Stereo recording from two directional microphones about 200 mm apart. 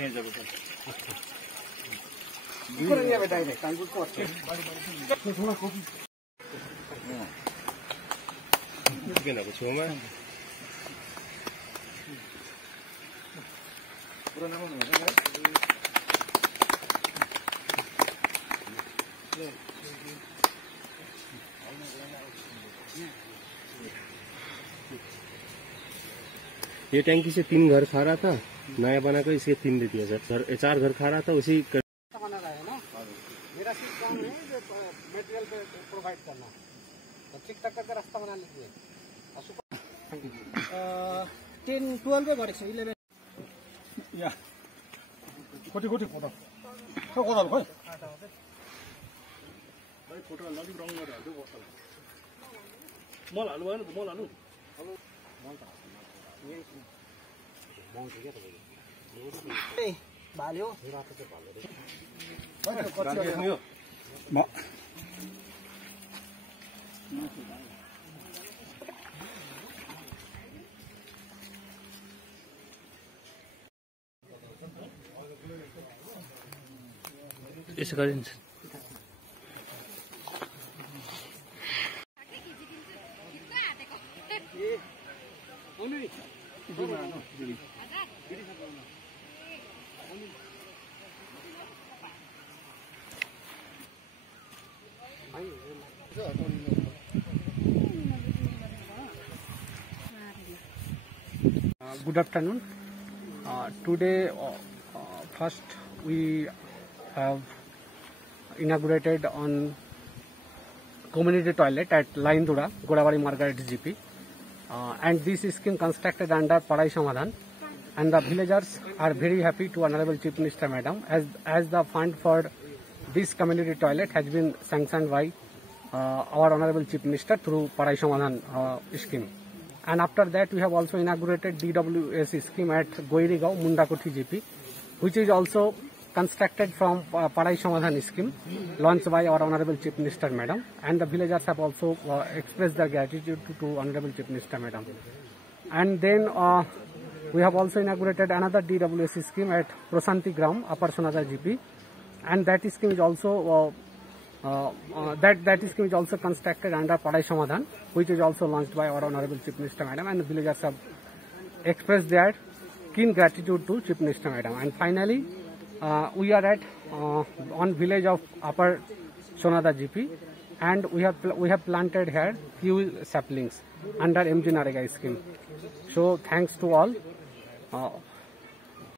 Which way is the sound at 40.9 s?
20° left (ahead or behind).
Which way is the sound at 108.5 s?
Centre (ahead or behind).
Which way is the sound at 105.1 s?
Centre (ahead or behind).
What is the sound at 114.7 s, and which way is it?
A man's voice, 5° right (ahead or behind).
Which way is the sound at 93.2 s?
Centre (ahead or behind).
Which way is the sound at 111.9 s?
Centre (ahead or behind).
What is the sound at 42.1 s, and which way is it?
Speech, 25° left (ahead or behind).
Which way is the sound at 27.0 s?
60° right (ahead or behind).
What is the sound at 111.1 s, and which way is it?
Speech, centre (ahead or behind).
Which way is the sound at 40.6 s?
Centre (ahead or behind).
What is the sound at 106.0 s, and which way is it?
Speech, 5° right (ahead or behind).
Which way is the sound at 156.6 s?
10° right (ahead or behind).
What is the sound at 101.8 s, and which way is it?
Speech, centre (ahead or behind).